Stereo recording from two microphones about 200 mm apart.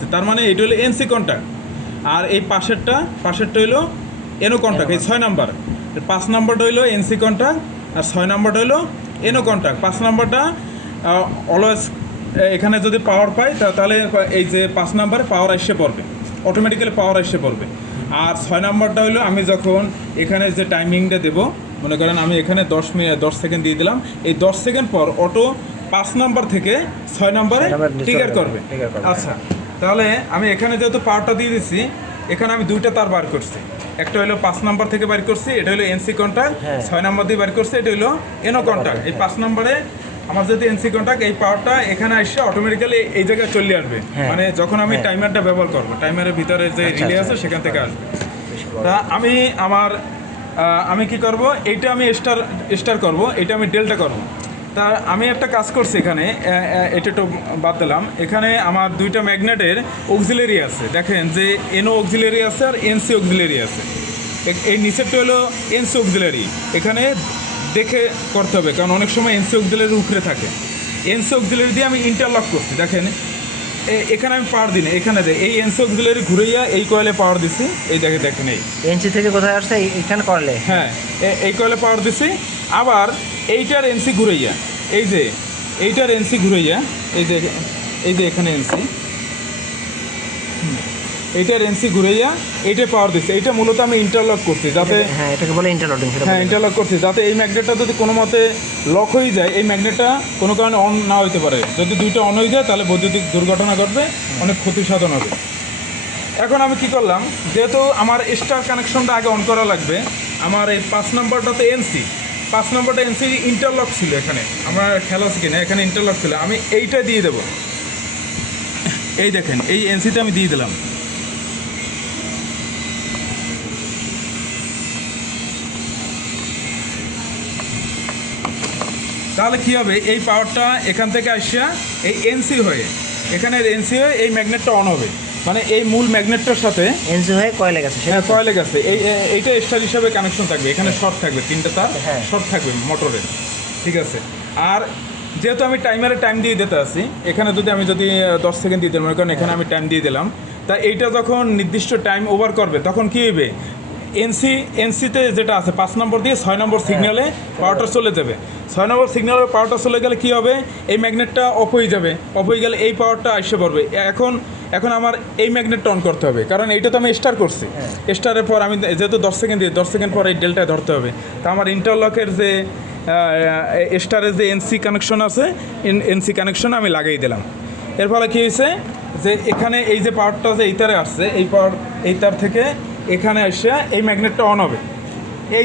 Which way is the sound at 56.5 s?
50° left (ahead or behind).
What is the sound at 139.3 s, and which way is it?
Speech, 30° left (ahead or behind).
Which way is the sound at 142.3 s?
35° left (ahead or behind).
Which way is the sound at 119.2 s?
40° left (ahead or behind).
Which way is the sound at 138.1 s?
20° left (ahead or behind).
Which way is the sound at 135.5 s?
20° left (ahead or behind).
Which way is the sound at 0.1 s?
35° left (ahead or behind).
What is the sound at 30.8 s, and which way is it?
A man's voice, 45° left (ahead or behind).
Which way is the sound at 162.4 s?
30° left (ahead or behind).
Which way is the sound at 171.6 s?
55° left (ahead or behind).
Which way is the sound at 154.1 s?
30° left (ahead or behind).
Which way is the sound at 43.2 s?
45° left (ahead or behind).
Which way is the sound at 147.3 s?
25° left (ahead or behind).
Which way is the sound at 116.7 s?
50° left (ahead or behind).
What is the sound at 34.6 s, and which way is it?
A man's voice, 50° left (ahead or behind).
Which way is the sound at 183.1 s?
35° left (ahead or behind).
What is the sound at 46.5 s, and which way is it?
Speech, 50° left (ahead or behind).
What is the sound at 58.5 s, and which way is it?
Speech, 50° left (ahead or behind).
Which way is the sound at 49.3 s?
50° left (ahead or behind).